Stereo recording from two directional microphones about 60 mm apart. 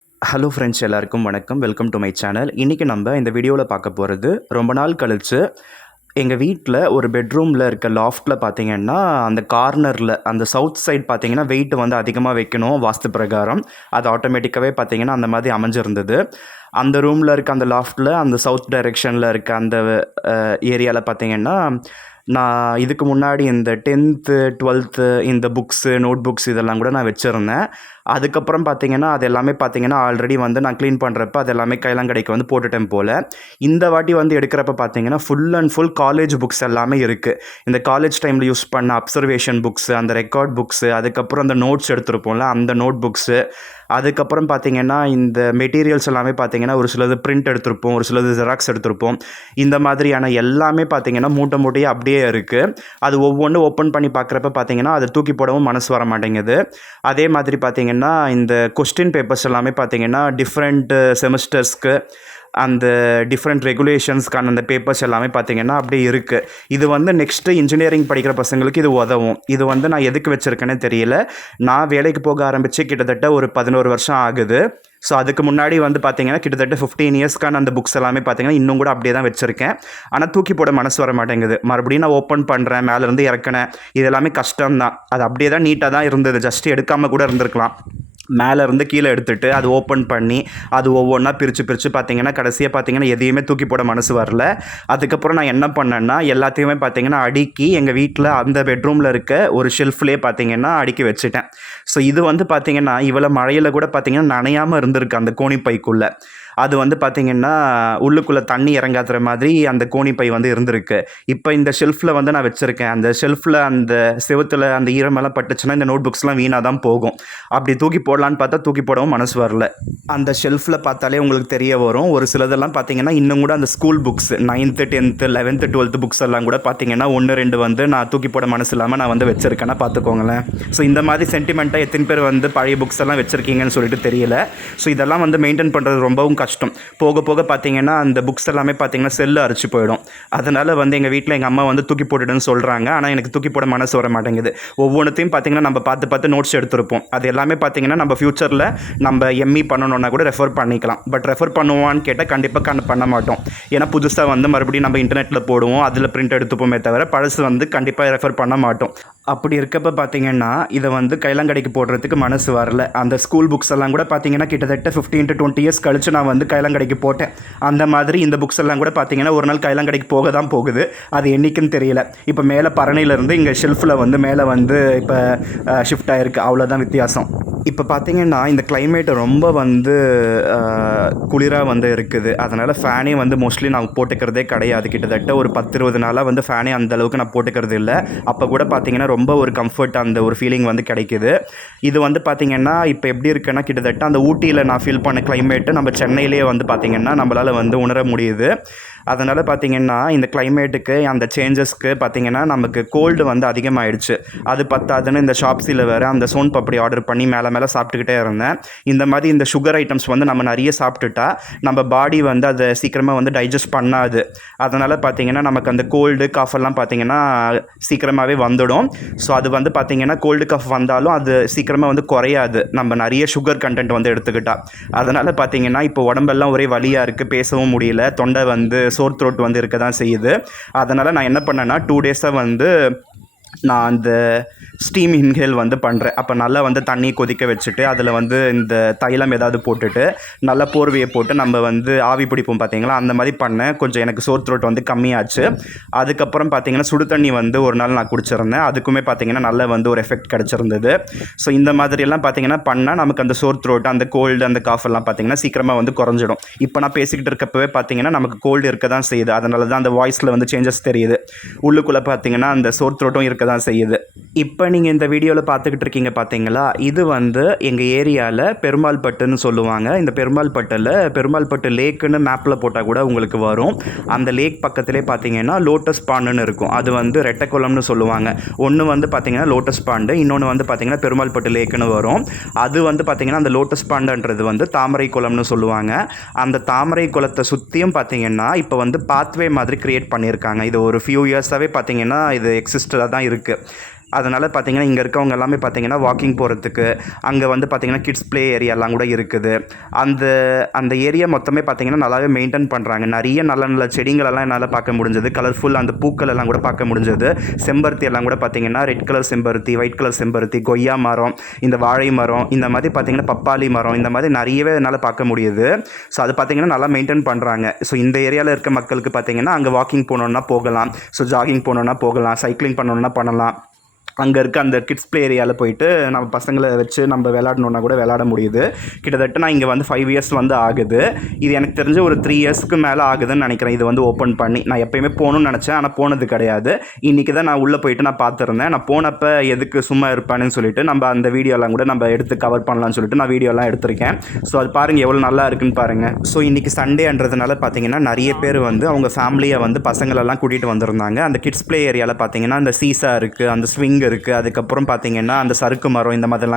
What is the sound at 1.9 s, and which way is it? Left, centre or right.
Speech, left.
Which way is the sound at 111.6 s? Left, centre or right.
Centre.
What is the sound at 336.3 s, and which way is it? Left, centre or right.
Speech, left.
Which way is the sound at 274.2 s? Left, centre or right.
Left.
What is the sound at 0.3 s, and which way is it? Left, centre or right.
Speech, left.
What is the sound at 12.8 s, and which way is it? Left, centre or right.
Speech, left.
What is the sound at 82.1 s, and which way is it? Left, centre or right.
Speech, centre.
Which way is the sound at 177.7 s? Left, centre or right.
Left.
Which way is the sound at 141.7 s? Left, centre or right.
Centre.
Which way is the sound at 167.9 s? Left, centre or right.
Centre.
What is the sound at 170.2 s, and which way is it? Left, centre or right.
Speech, left.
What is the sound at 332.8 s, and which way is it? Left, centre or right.
Speech, left.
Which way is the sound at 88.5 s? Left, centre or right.
Centre.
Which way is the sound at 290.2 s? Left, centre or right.
Left.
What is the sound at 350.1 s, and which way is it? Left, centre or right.
Speech, left.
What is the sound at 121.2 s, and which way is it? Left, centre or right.
Speech, left.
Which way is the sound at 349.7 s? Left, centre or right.
Left.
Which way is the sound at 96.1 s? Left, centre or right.
Centre.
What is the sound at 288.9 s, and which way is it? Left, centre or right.
A man's voice, left.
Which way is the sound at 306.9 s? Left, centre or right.
Left.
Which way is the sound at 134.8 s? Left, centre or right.
Centre.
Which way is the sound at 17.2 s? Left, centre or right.
Left.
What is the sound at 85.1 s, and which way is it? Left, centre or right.
Speech, centre.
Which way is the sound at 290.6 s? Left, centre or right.
Left.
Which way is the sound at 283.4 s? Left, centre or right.
Left.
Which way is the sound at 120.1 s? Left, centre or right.
Left.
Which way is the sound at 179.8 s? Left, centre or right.
Left.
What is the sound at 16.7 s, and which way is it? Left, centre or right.
Speech, left.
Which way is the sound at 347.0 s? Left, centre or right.
Left.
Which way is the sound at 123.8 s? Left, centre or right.
Left.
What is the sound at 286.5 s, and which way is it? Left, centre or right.
A man's voice, left.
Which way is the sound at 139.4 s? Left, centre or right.
Centre.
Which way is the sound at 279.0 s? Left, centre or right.
Left.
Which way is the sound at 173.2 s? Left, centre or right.
Centre.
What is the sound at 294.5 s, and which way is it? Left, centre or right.
A man's voice, left.